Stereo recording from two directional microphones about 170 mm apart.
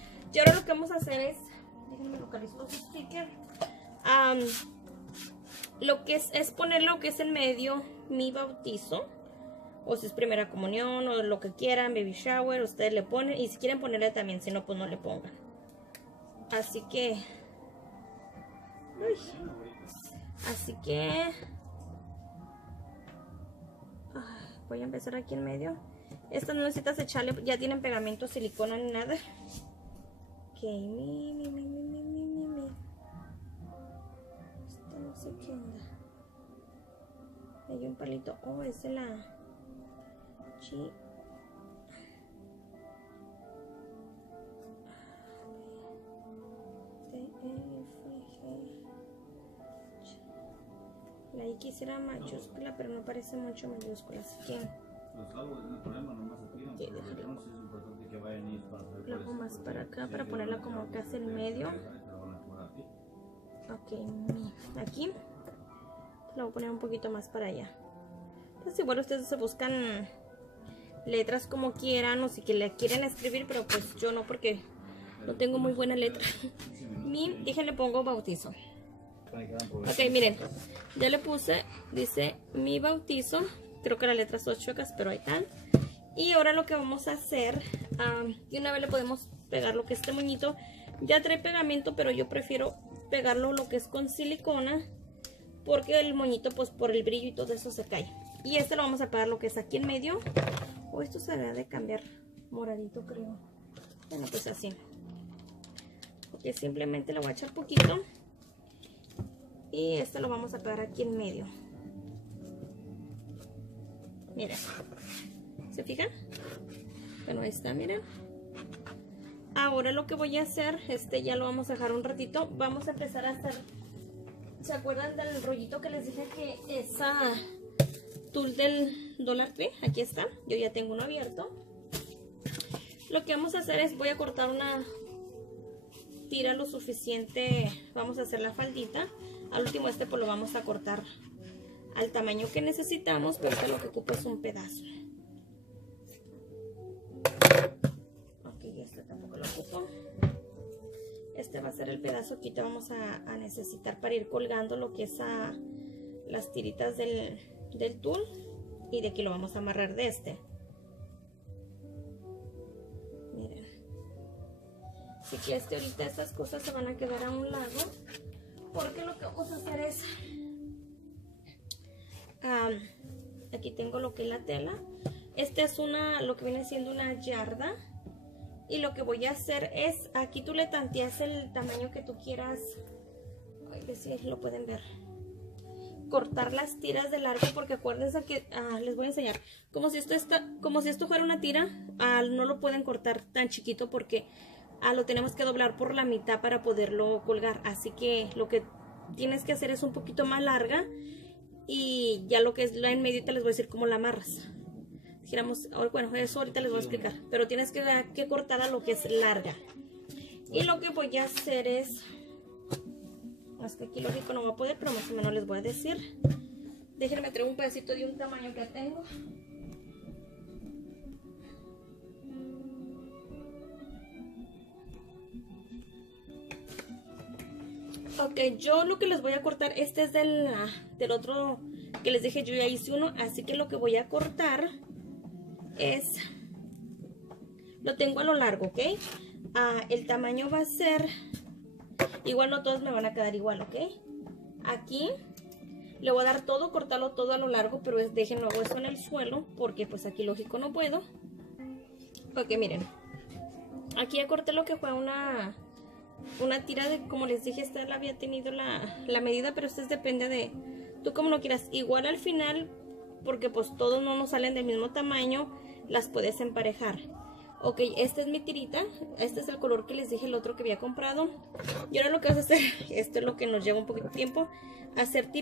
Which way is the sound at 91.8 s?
35° left (ahead or behind).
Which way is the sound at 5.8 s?
35° left (ahead or behind).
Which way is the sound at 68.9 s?
30° left (ahead or behind).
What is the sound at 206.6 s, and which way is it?
A woman's voice, 45° left (ahead or behind).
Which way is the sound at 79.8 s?
40° left (ahead or behind).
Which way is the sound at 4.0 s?
35° left (ahead or behind).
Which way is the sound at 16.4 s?
35° left (ahead or behind).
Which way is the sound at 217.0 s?
55° left (ahead or behind).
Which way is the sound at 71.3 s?
25° left (ahead or behind).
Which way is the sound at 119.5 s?
35° left (ahead or behind).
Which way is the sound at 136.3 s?
40° left (ahead or behind).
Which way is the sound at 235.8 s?
40° left (ahead or behind).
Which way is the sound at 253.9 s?
40° left (ahead or behind).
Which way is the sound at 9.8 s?
35° left (ahead or behind).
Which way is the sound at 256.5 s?
35° left (ahead or behind).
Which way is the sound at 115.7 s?
40° left (ahead or behind).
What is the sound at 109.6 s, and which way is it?
A woman's voice, 30° left (ahead or behind).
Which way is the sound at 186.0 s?
25° left (ahead or behind).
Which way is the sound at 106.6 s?
40° left (ahead or behind).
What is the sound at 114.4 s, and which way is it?
Speech, 35° left (ahead or behind).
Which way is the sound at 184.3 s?
35° left (ahead or behind).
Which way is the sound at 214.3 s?
35° left (ahead or behind).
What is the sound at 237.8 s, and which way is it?
Speech, 35° left (ahead or behind).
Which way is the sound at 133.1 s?
40° left (ahead or behind).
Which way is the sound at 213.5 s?
25° left (ahead or behind).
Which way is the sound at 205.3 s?
50° left (ahead or behind).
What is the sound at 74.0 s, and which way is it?
A woman's voice, 40° left (ahead or behind).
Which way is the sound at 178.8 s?
45° left (ahead or behind).